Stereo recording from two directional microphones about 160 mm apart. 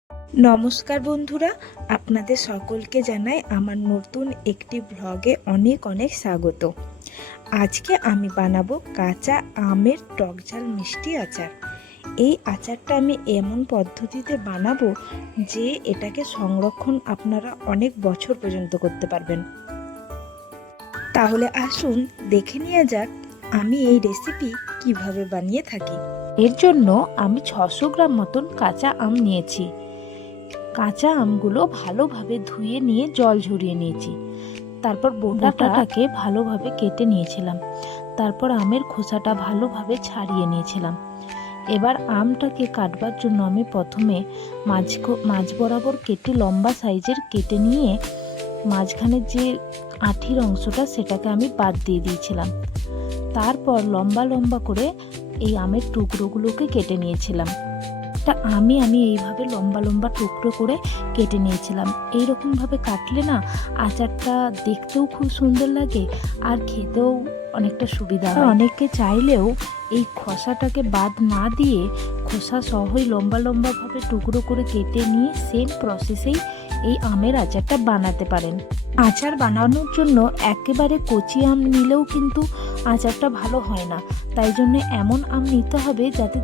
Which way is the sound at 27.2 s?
45° left (ahead or behind).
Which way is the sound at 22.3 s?
90° left.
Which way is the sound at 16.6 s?
35° left (ahead or behind).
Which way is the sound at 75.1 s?
45° left (ahead or behind).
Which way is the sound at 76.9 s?
45° left (ahead or behind).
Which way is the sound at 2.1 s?
90° left.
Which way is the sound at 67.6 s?
40° left (ahead or behind).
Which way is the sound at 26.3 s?
45° left (ahead or behind).